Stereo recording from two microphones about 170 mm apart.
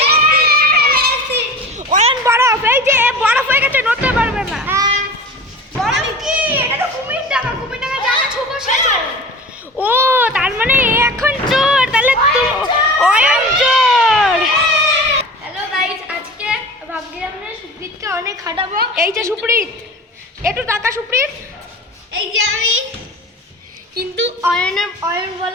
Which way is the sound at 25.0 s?
20° right (ahead or behind).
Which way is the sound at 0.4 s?
65° right (ahead or behind).